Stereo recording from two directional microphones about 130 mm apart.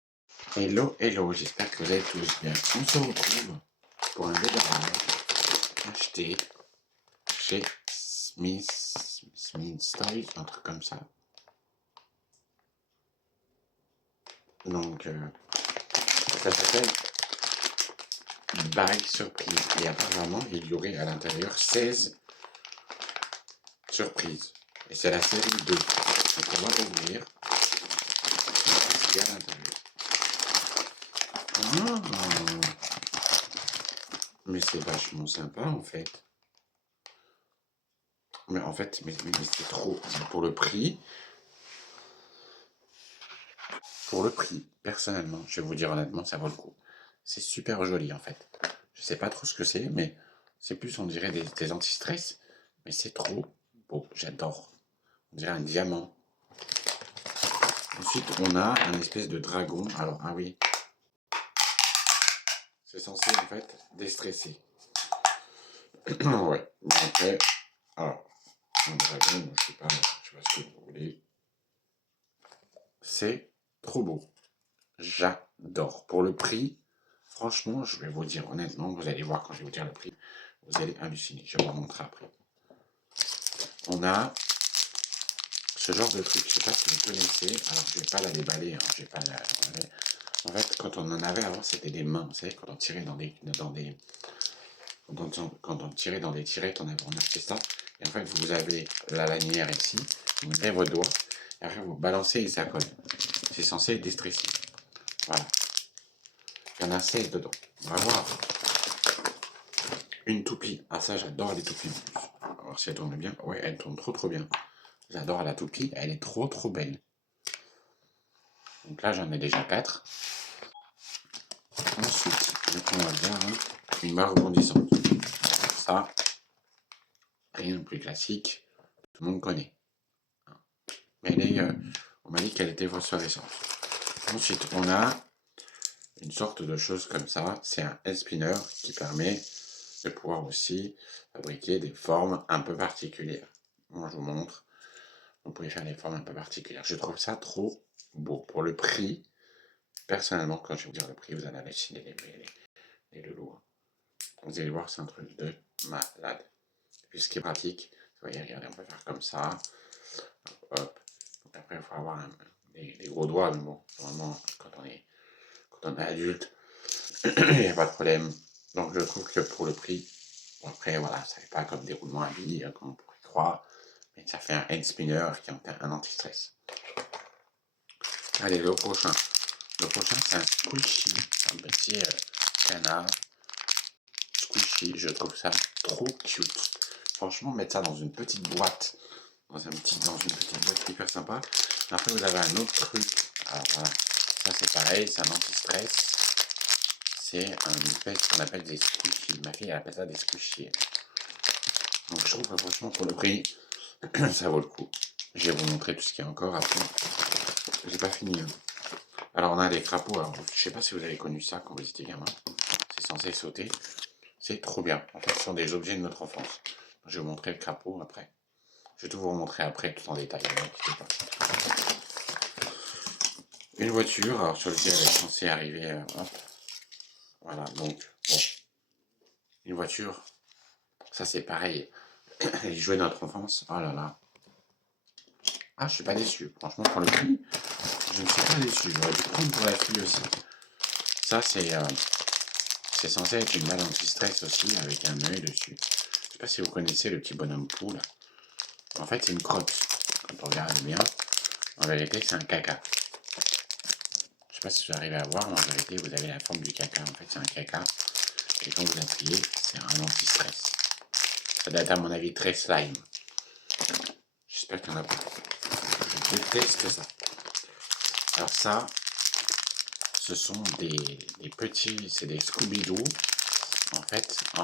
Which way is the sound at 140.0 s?
20° right (ahead or behind).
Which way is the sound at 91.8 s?
25° right (ahead or behind).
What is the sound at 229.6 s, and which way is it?
Speech, 20° right (ahead or behind).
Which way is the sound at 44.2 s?
20° right (ahead or behind).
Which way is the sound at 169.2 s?
55° left (ahead or behind).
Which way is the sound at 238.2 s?
25° left (ahead or behind).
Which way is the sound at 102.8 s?
35° left (ahead or behind).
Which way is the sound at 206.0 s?
20° right (ahead or behind).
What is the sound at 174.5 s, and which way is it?
Speech, 20° right (ahead or behind).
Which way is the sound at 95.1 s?
20° right (ahead or behind).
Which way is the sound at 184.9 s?
25° right (ahead or behind).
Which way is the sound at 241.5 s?
20° right (ahead or behind).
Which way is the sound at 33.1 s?
25° left (ahead or behind).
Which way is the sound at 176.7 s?
20° left (ahead or behind).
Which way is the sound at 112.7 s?
15° right (ahead or behind).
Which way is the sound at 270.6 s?
20° right (ahead or behind).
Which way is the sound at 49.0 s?
20° right (ahead or behind).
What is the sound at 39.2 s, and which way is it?
Speech, 10° left (ahead or behind).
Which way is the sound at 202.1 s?
20° right (ahead or behind).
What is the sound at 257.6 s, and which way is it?
Crumpling, 20° right (ahead or behind).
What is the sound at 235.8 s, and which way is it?
Speech, 20° right (ahead or behind).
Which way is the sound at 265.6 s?
25° left (ahead or behind).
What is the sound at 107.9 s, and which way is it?
Speech, 15° left (ahead or behind).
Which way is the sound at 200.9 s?
10° right (ahead or behind).